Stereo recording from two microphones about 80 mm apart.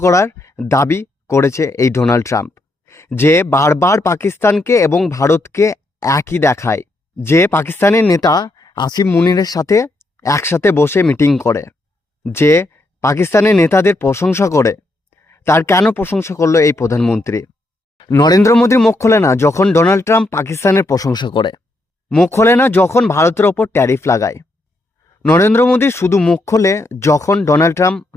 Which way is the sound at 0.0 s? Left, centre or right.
Left.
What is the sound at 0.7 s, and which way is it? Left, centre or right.
Speech, left.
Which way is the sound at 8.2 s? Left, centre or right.
Left.